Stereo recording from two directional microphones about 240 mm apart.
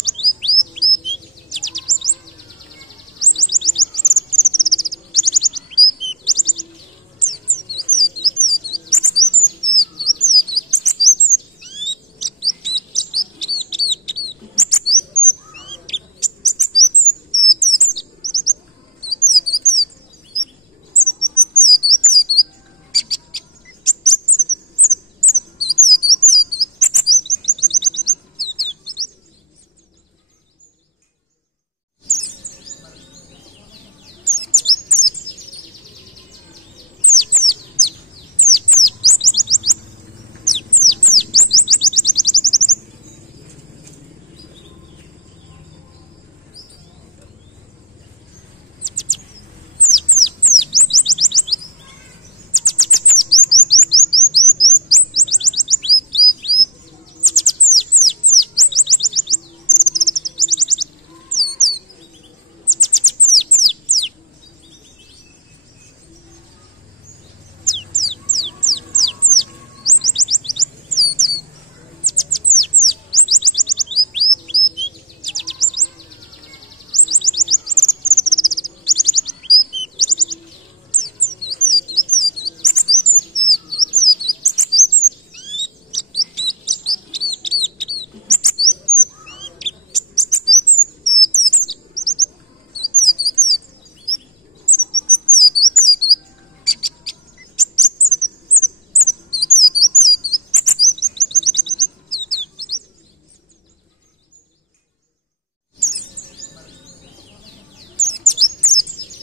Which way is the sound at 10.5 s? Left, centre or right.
Centre.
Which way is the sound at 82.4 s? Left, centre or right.
Centre.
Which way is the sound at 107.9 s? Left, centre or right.
Centre.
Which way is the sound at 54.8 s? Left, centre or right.
Centre.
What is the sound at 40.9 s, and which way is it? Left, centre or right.
Bird, centre.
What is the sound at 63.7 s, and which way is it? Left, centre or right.
Bird, centre.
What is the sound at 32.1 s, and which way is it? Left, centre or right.
Bird vocalization, centre.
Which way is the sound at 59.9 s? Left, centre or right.
Centre.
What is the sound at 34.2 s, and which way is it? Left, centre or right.
Chirp, centre.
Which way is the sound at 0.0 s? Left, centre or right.
Centre.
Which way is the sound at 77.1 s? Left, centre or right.
Centre.